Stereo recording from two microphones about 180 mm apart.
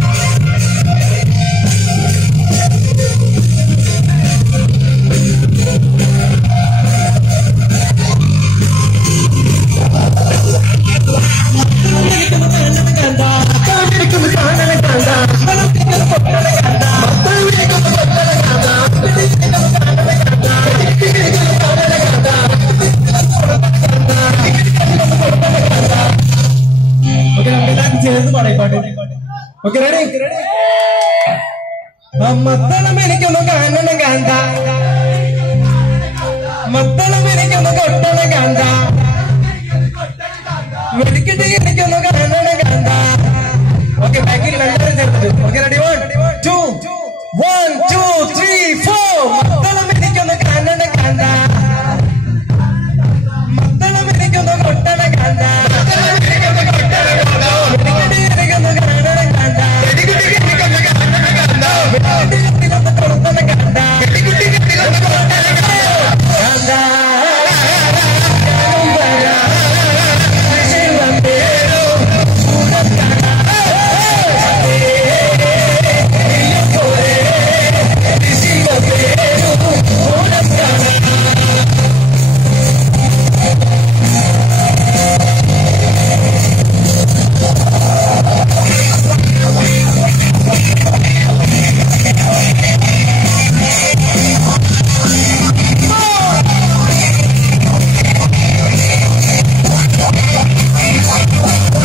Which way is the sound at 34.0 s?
50° right (ahead or behind).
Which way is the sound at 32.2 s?
30° right (ahead or behind).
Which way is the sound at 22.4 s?
25° right (ahead or behind).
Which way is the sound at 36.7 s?
30° right (ahead or behind).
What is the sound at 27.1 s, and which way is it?
Music, 30° right (ahead or behind).